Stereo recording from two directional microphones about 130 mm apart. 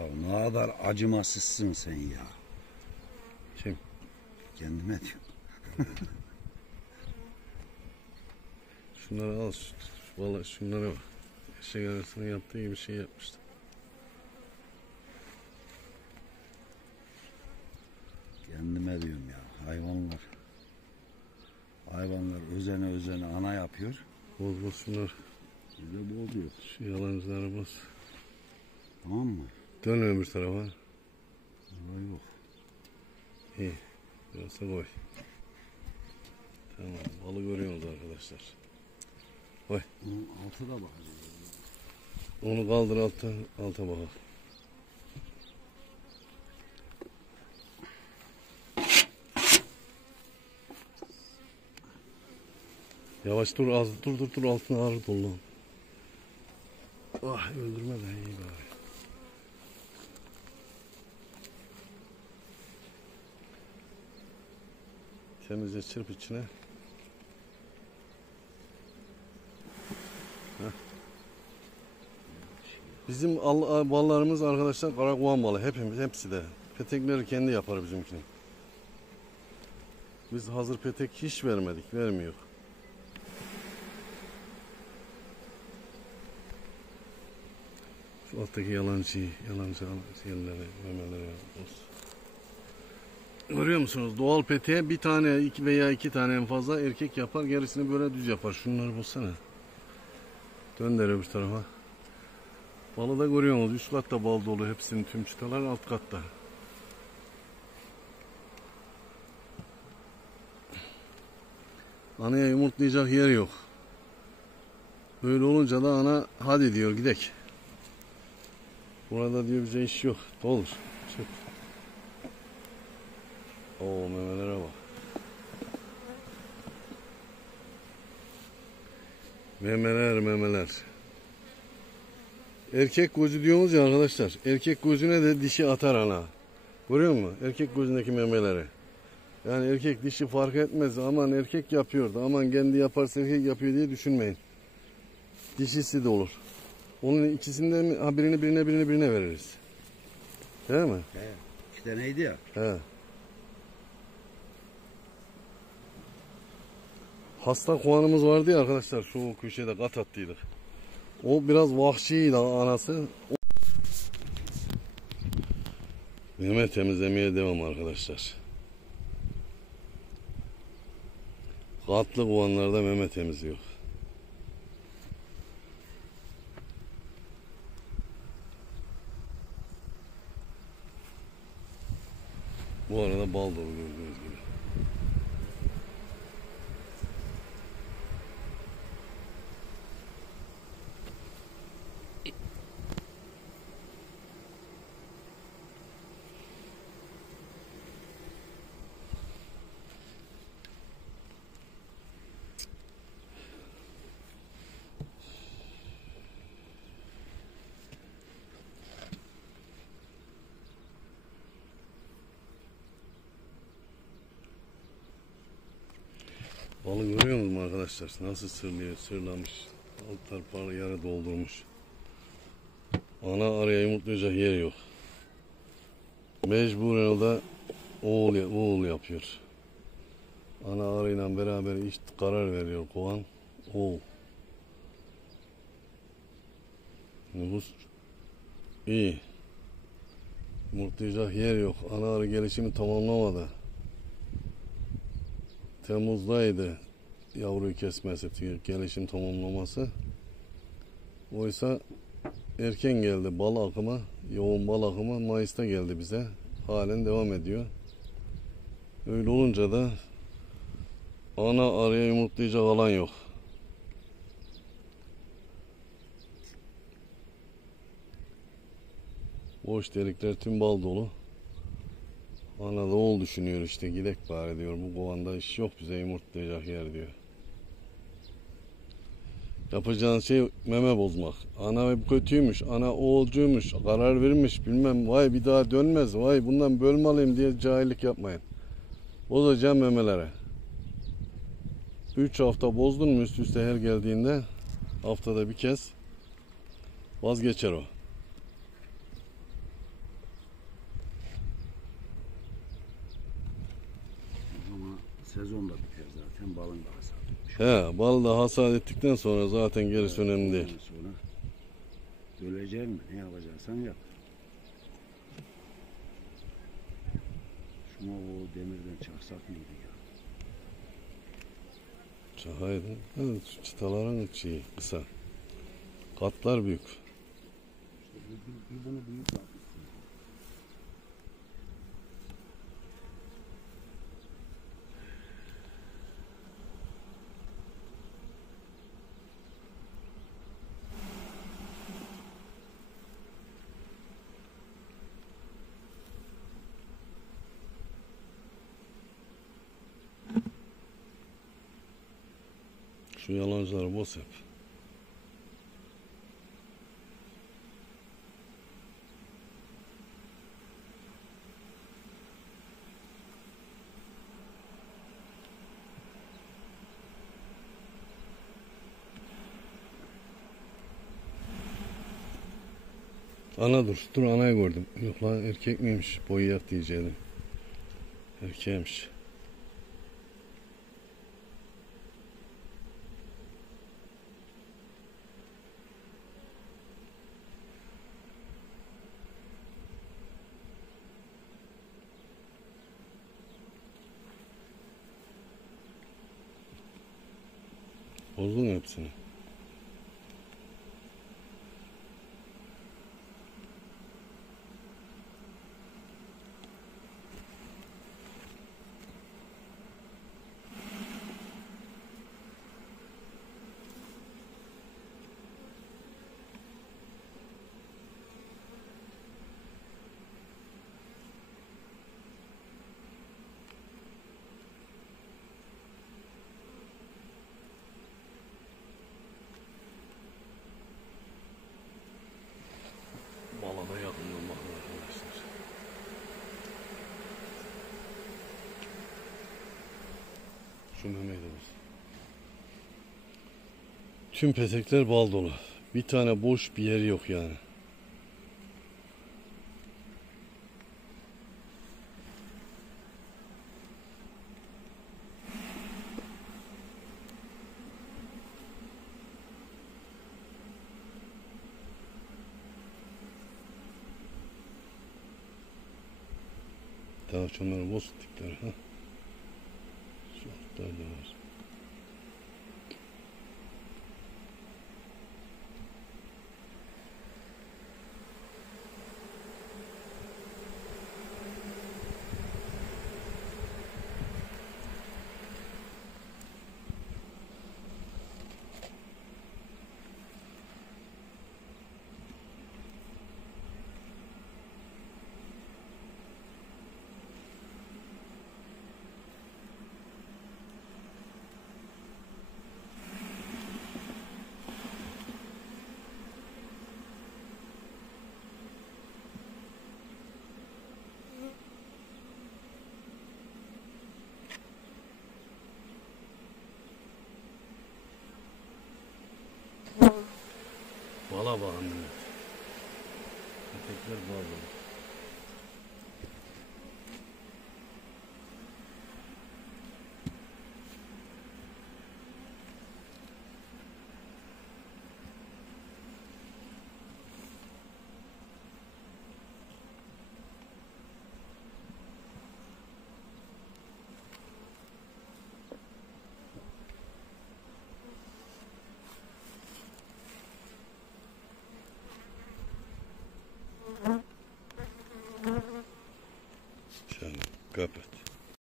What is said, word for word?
Ne kadar acımasızsın sen ya. Şey, kendime diyorum. Şunları al. Vallahi şunlara bak. Eşek arasını yaptığı gibi şey yapmıştı. Kendime diyorum ya. Hayvanlar. Hayvanlar özene özene ana yapıyor. Boz boz şunlar. Biz de bozuyoruz. Şu yalancıları boz. Tamam mı? Dön öbür tarafa. Orada yok. İyi. Biraz da koy. Tamam. Balı görüyoruz arkadaşlar. Koy. Onun altı da bak. Onu kaldır alta, alta bakalım. Yavaş dur, az dur dur dur altına ağrı dolu. Ah öldürme de iyi bari. Temizle çırp içine. Heh. Bizim ballarımız arkadaşlar karakovan balı. Hepimiz, hepsi de. Petekleri kendi yapar bizimkini. Biz hazır petek hiç vermedik, vermiyor. Şu alttaki yalancı, yalancı yerleri, memeleri olsun. Görüyor musunuz? Doğal peteğe bir tane iki veya iki tane en fazla erkek yapar. Gerisini böyle düz yapar. Şunları bulsana. Dönder öbür tarafa. Balı da görüyor musunuz? Üst katta bal dolu. Hepsinin tüm çıtalar alt katta. Anaya yumurtlayacak yer yok. Böyle olunca da ana hadi diyor gidek. Burada diyor bize iş yok. Dolur. Çık. Oo memelere bak. Memeler memeler. Erkek gözü diyoruz ya arkadaşlar. Erkek gözüne de dişi atar ana. Görüyor musun? Erkek gözündeki memeleri. Yani erkek dişi fark etmez. Aman erkek yapıyordu. Aman kendi yaparsa erkek yapıyor diye düşünmeyin. Dişisi de olur. Onun ikisinden birini birine birine birine veririz. Değil mi? He. İki taneydi ya. He. Hasta kovanımız vardı ya arkadaşlar. Şu köşede kat attıydık. O biraz vahşiydi anası. Meme temizlemeye devam arkadaşlar. Katlı kovanlarda meme temizliyor. Bu arada bal dolu gördüğünüz gibi. Balı görüyor musunuz arkadaşlar? Nasıl sırlıyor, sırlamış. Alt tarafı yarı doldurmuş. Ana araya yumurtlayacak yer yok. Mecburen o da oğul, oğul yapıyor. Ana arıyla beraber iş karar veriyor kovan. Oğul. Nüfus iyi. Yumurtlayacak yer yok. Ana arı gelişimi tamamlamadı. Temmuz'daydı yavruyu kesmesi, gelişim tamamlaması. Oysa erken geldi bal akımı, yoğun bal akımı Mayıs'ta geldi bize. Halen devam ediyor. Öyle olunca da ana araya yumurtlayacak alan yok. Boş delikler tüm bal dolu. Ana da oğul düşünüyor işte, gidek bari diyor, bu kovanda iş yok bize yumurtlayacak yer diyor. Yapacağın şey meme bozmak. Ana kötüymüş, ana oğulcuymuş, karar vermiş bilmem, vay bir daha dönmez, vay bundan bölme alayım diye cahillik yapmayın. Bozacağım memelere. Üç hafta bozdun mu üst üste her geldiğinde, haftada bir kez, Vazgeçer o. Ama sezonda biter zaten, balın da hasat etmiş. He, bal da hasat ettikten sonra zaten gerisi evet, önemli değil. Sonra öleceksin mi? Ne yapacaksan yap. Şuna o demirden çaksak mıydı ya? Çakaydı. Evet, şu çıtaların içi kısa. Katlar büyük. İşte bir, bir bunu büyük yapmışsın. Şu yalancıları boz hep. Ana dur, dur anayı gördüm. Yok lan erkek miymiş? Boyu yat diyecektim. Erkeğmiş. Bozdun mu hepsini? Balada yakından bakın arkadaşlar. Şu memeyi de var. Tüm petekler bal dolu. Bir tane boş bir yer yok yani. Daha şunları boz tipleri ha. Şu altlar da var. Bala bakın evet. Petekler bal dolu. Kapat.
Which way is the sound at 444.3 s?
5° right (ahead or behind).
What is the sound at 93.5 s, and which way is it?
Speech, 10° left (ahead or behind).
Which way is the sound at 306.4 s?
25° left (ahead or behind).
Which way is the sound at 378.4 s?
Centre (ahead or behind).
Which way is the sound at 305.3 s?
10° left (ahead or behind).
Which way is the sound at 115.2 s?
30° left (ahead or behind).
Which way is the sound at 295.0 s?
10° right (ahead or behind).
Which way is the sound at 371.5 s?
5° left (ahead or behind).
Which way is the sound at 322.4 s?
Centre (ahead or behind).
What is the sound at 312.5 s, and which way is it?
Speech, 10° left (ahead or behind).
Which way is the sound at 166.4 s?
5° left (ahead or behind).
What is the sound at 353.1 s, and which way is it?
Speech, centre (ahead or behind).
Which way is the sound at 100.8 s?
15° left (ahead or behind).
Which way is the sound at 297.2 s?
Centre (ahead or behind).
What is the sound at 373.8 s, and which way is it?
Speech, 30° right (ahead or behind).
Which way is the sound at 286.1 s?
15° left (ahead or behind).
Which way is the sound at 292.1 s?
Centre (ahead or behind).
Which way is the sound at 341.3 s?
Centre (ahead or behind).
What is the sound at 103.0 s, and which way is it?
Speech, 10° left (ahead or behind).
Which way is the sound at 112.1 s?
30° left (ahead or behind).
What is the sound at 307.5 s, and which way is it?
Speech, 5° left (ahead or behind).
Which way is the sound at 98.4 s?
10° left (ahead or behind).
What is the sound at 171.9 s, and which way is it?
Speech, 10° left (ahead or behind).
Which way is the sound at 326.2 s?
5° left (ahead or behind).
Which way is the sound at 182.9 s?
Centre (ahead or behind).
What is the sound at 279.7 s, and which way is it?
A man's voice, 10° left (ahead or behind).